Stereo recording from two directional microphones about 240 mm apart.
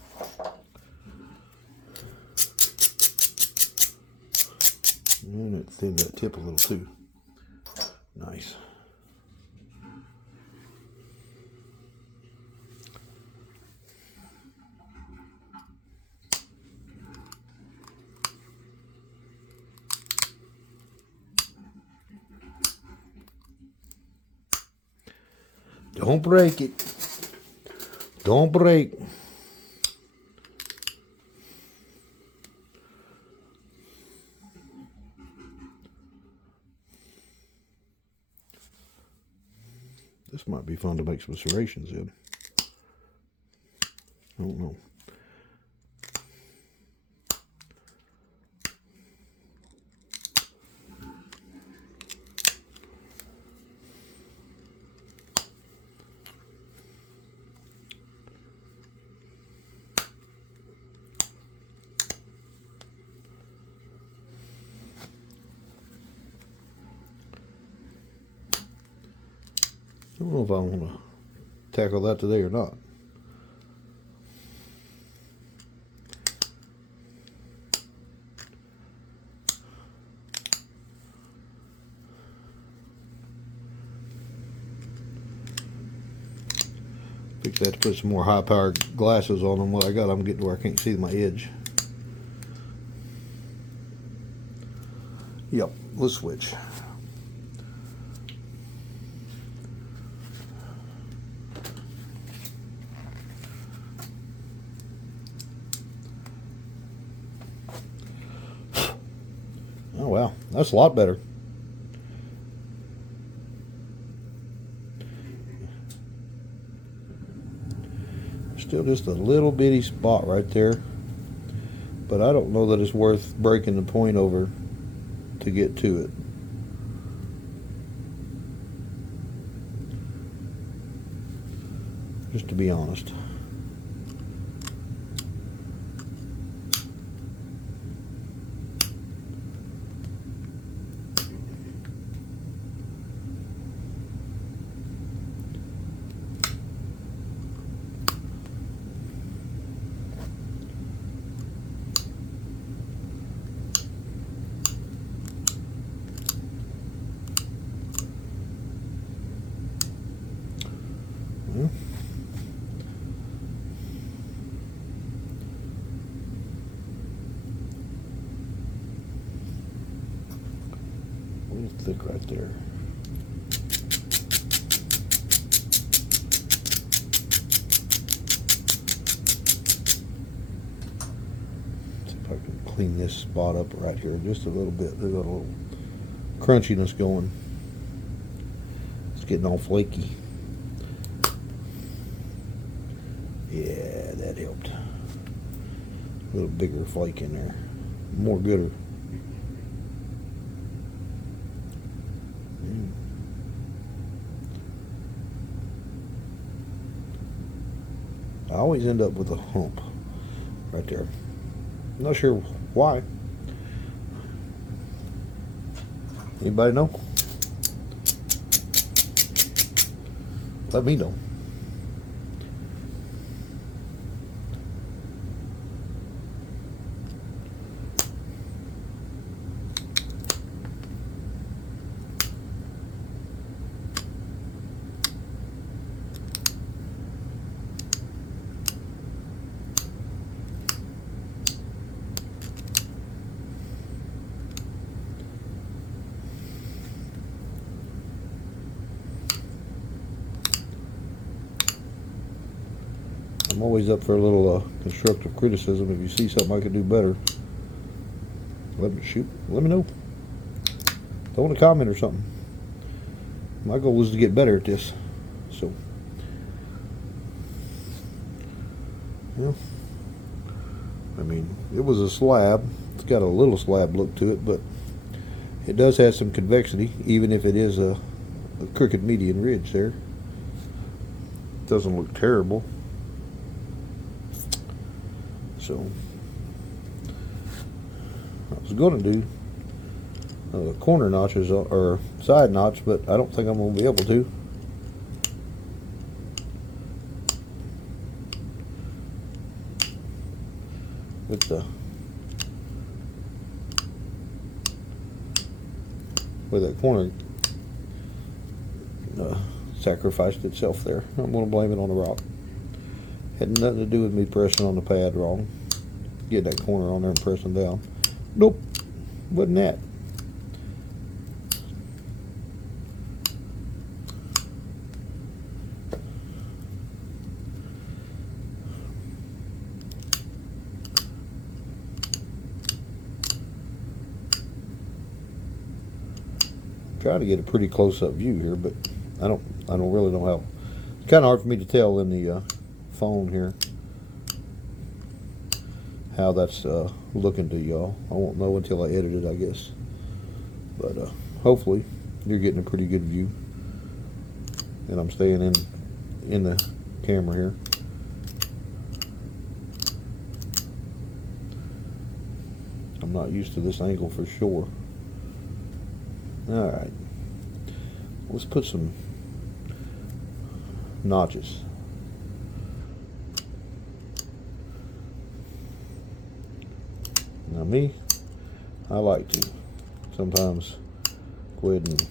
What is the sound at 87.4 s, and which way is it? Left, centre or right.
Typing, left.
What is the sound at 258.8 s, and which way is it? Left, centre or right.
Speech, left.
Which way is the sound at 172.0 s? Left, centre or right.
Left.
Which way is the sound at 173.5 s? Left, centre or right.
Left.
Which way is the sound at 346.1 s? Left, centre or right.
Left.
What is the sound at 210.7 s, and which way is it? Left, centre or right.
Speech, left.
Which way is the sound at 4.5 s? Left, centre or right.
Left.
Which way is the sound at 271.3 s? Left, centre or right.
Centre.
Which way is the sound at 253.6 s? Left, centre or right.
Left.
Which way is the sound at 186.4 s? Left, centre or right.
Left.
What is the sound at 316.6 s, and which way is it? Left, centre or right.
Speech, left.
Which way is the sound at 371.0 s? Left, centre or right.
Left.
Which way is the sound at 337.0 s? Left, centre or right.
Left.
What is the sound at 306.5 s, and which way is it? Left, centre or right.
Speech, left.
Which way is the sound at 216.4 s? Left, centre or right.
Centre.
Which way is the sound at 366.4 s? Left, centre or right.
Left.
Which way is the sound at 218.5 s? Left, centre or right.
Left.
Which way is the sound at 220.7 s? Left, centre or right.
Left.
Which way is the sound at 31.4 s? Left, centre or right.
Left.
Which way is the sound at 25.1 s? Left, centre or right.
Left.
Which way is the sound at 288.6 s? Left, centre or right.
Left.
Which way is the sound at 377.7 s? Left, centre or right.
Left.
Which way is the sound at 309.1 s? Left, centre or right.
Left.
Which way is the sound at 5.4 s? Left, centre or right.
Centre.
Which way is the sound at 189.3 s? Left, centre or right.
Left.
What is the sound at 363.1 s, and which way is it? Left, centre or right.
Speech, left.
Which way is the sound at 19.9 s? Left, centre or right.
Centre.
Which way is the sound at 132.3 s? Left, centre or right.
Left.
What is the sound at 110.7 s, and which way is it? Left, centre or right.
Speech, left.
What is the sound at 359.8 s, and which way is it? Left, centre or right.
Scissors, centre.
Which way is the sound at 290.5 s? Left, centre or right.
Left.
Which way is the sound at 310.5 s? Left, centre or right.
Left.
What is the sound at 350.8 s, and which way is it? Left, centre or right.
Speech, left.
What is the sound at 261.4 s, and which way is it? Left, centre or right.
Speech, left.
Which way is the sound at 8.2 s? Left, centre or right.
Left.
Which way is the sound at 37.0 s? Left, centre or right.
Left.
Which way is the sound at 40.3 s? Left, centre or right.
Left.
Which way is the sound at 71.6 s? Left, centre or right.
Left.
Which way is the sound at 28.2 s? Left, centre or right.
Left.